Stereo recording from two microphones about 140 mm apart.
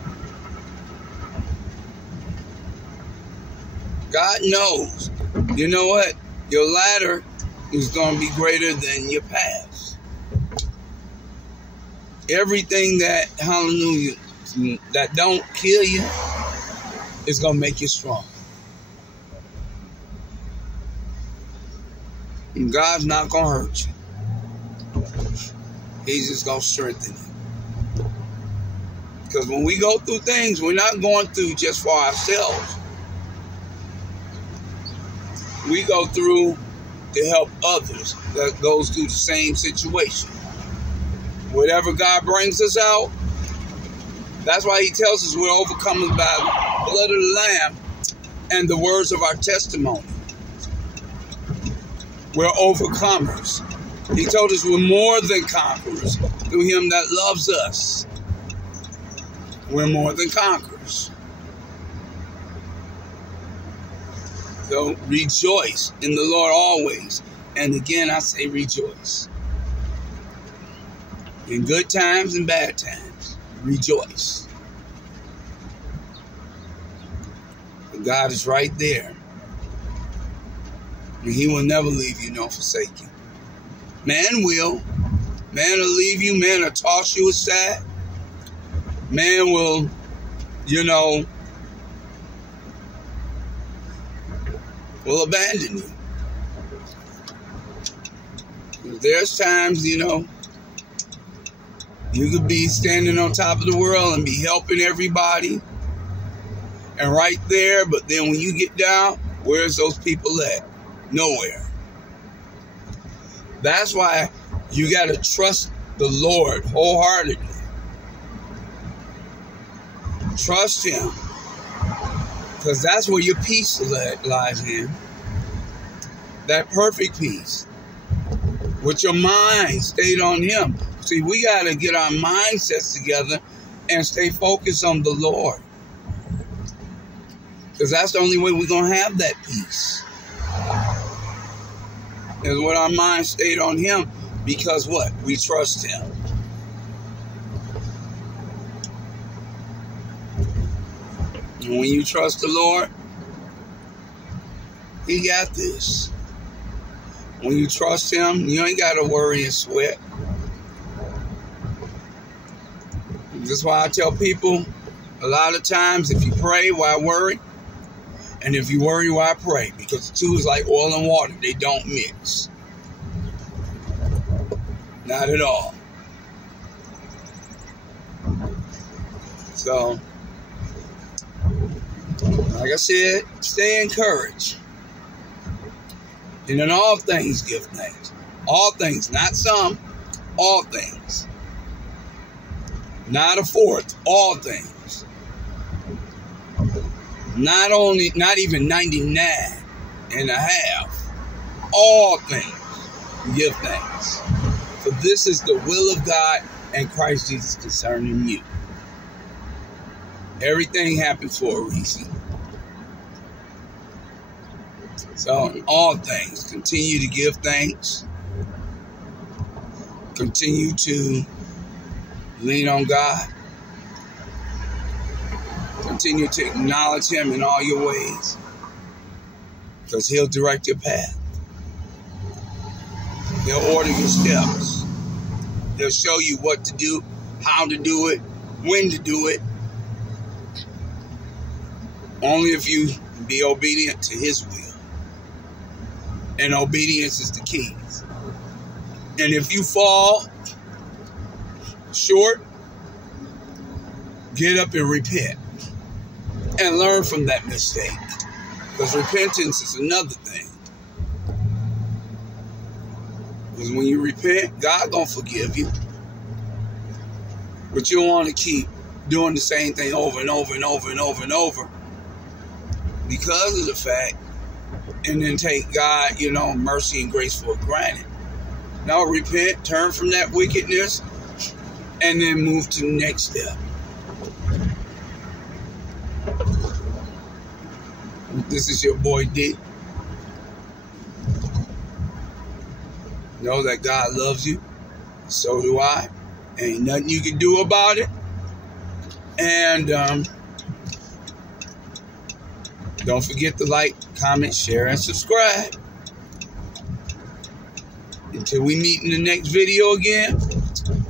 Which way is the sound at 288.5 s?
Centre (ahead or behind).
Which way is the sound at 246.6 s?
Centre (ahead or behind).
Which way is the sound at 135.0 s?
Centre (ahead or behind).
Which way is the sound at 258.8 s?
Centre (ahead or behind).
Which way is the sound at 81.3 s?
Centre (ahead or behind).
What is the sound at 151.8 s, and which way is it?
Speech, centre (ahead or behind).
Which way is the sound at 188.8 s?
Centre (ahead or behind).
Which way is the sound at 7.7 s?
Centre (ahead or behind).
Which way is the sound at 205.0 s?
Centre (ahead or behind).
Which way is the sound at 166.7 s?
Centre (ahead or behind).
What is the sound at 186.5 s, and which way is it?
Speech, centre (ahead or behind).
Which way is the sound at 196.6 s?
Centre (ahead or behind).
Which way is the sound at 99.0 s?
Centre (ahead or behind).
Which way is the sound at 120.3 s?
Centre (ahead or behind).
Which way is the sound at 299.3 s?
Centre (ahead or behind).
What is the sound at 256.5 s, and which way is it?
Speech, centre (ahead or behind).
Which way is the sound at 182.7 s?
Centre (ahead or behind).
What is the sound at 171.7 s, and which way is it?
Speech, 5° left (ahead or behind).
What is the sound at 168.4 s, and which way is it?
Speech, centre (ahead or behind).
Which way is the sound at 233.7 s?
Centre (ahead or behind).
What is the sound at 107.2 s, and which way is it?
Speech, centre (ahead or behind).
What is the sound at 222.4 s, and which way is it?
Speech, centre (ahead or behind).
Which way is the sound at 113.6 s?
Centre (ahead or behind).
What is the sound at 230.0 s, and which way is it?
Speech, centre (ahead or behind).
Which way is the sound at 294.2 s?
Centre (ahead or behind).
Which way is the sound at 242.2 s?
Centre (ahead or behind).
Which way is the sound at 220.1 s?
Centre (ahead or behind).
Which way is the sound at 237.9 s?
Centre (ahead or behind).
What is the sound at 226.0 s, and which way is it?
Speech, centre (ahead or behind).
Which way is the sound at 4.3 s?
Centre (ahead or behind).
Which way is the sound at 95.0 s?
Centre (ahead or behind).